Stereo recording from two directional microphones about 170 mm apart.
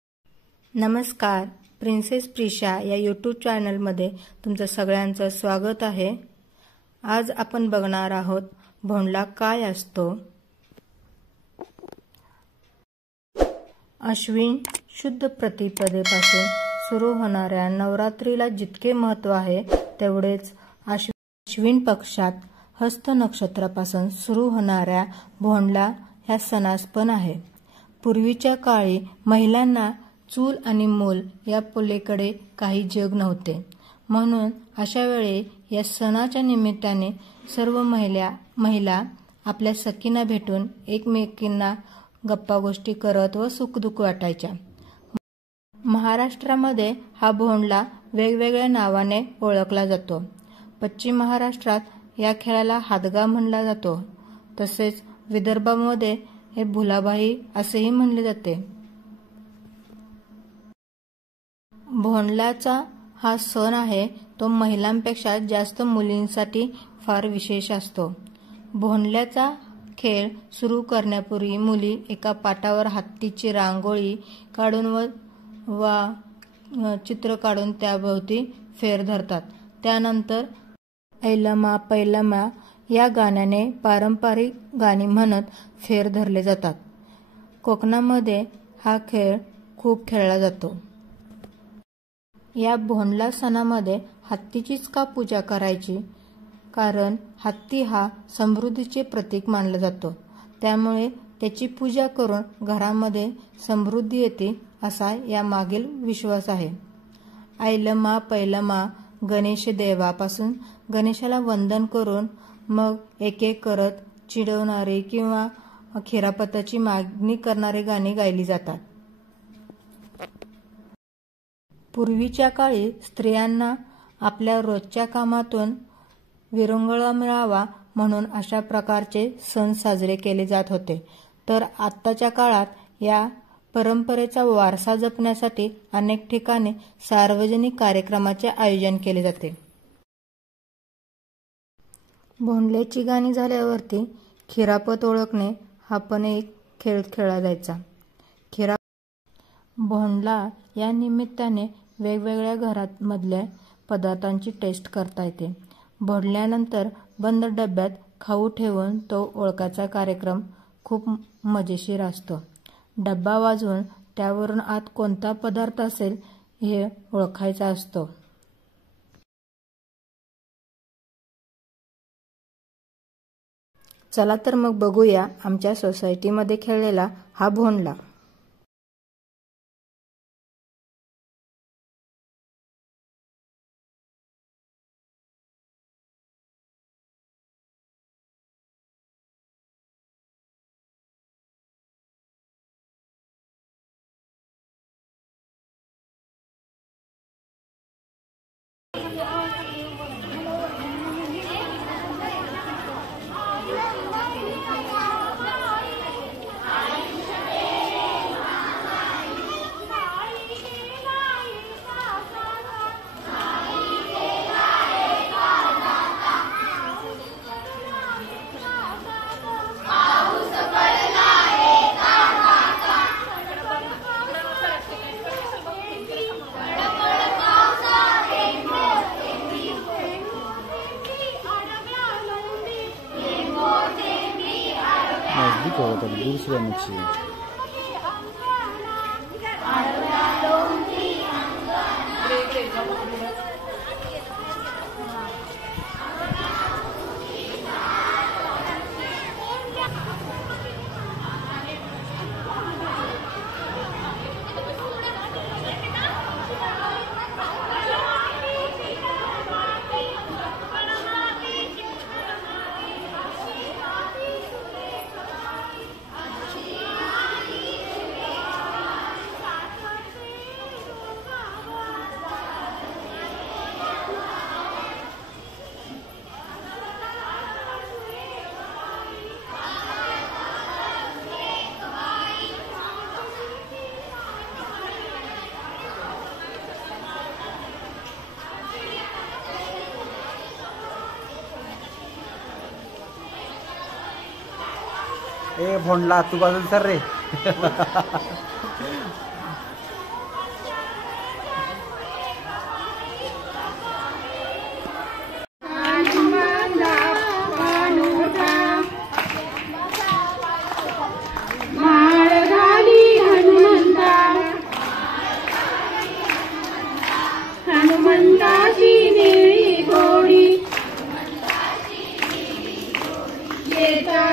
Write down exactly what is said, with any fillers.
नमस्कार, प्रिन्सेस प्रिशा या यूट्यूब चॅनलमध्ये तुमचं सगळ्यांचं स्वागत आहे। आज आपण बघणार आहोत भोंडला काय असतो। अश्विन शुद्ध प्रतिपदेपासून सुरू होणाऱ्या नवरात्रीला जितके महत्त्व आहे तेवढेच अश्विन पक्षात हस्त नक्षत्रापासून सुरू होणाऱ्या भोंडला ह्या सणास पण आहे। पूर्वीच्या काळी महिलांना चूल आणि मूल या पलीकडे काही जग नव्हते, म्हणून अशा वेळी या सणाच्या निमित्ताने सर्व महिला महिला आपल्या सखींना भेटून एकमेकींना गप्पा गोष्टी करत व सुखदुःख वाटायच्या। महाराष्ट्रामध्ये हा भोंडला वेगवेगळ्या नावाने ओळखला जातो। पश्चिम महाराष्ट्रात या खेळाला हादगा म्हणला जातो, तसेच विदर्भामध्ये हे भुलाबाई असेही म्हणले जाते। भोंडल्याचा हा सण आहे तो महिलांपेक्षा जास्त मुलींसाठी फार विशेष असतो। भोंडल्याचा खेळ सुरू करण्यापूर्वी मुली एका पाटावर हत्तीची रांगोळी काढून व, व चित्र काढून त्याभोवती फेर धरतात। त्यानंतर ऐलमा पैलमा या गाण्याने पारंपरिक गाणी म्हणत फेर धरले जातात। कोकणामध्ये हा खेळ खूप खेळला जातो। या भोंडला सणामध्ये हत्तीचीच का पूजा करायची, कारण हत्ती हा समृद्धीचे प्रतीक मानला जातो, त्यामुळे त्याची पूजा करून घरामध्ये समृद्धी येते असा या मागील विश्वास आहे। ऐलमा पैलमा गणेश देवापासून गणेशाला वंदन करून मग एक एक करत चिडवणारे किंवा खिरापताची मागणी करणारे गाणी गायली जातात। पूर्वीच्या काळी स्त्रियांना आपल्या रोजच्या कामातून विरंगुळा मिळावा म्हणून अशा प्रकारचे सण साजरे केले जात होते, तर आत्ताच्या काळात या परंपरेचा वारसा जपण्यासाठी अनेक ठिकाणी सार्वजनिक कार्यक्रमाचे आयोजन केले जाते। भोंडल्याची गाणी झाल्यावरती खिरापत ओळखणे हा पण एक खेळ खेळला जायचा। खिरा भोंडला या निमित्ताने वेगवेगळ्या घरात मधल्या पदार्थांची टेस्ट करता येते। भोंडल्यानंतर बंद डब्यात खाऊ ठेवून तो ओळखाचा कार्यक्रम खूप मजेशीर असतो। डब्बा वाजवून त्यावरून आत कोणता पदार्थ असेल हे ओळखायचा असतो। चला तर मग बघूया आमच्या सोसायटीमध्ये खेळलेला हा भोंडला। नजदीक होगा तो दूर से रहना चाहिए। ए भोंडला तू बाजूला सर रे।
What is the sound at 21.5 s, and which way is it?
Speech, 30° right (ahead or behind).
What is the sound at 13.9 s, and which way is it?
A woman's voice, 15° right (ahead or behind).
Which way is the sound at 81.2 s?
45° right (ahead or behind).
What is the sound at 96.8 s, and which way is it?
Speech, 30° right (ahead or behind).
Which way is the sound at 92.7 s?
25° right (ahead or behind).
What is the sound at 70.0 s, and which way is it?
Speech, 30° right (ahead or behind).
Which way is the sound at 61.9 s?
20° right (ahead or behind).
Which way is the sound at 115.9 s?
35° right (ahead or behind).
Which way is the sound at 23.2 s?
35° right (ahead or behind).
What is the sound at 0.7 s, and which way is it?
A woman's voice, 10° right (ahead or behind).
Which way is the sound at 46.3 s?
30° right (ahead or behind).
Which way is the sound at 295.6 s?
10° left (ahead or behind).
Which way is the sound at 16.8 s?
15° right (ahead or behind).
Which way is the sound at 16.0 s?
Centre (ahead or behind).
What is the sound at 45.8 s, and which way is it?
Speech, 30° right (ahead or behind).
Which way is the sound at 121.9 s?
35° right (ahead or behind).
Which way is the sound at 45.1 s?
Centre (ahead or behind).